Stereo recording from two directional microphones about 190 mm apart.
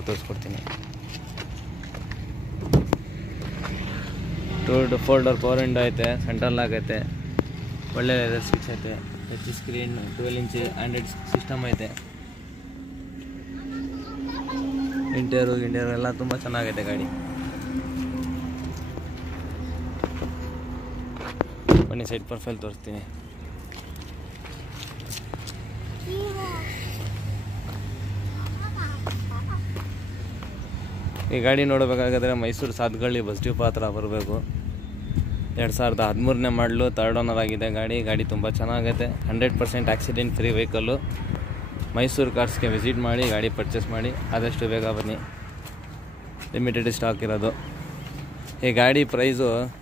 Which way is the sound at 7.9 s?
5° left (ahead or behind).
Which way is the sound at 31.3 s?
5° left (ahead or behind).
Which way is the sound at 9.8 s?
30° left (ahead or behind).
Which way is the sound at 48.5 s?
5° left (ahead or behind).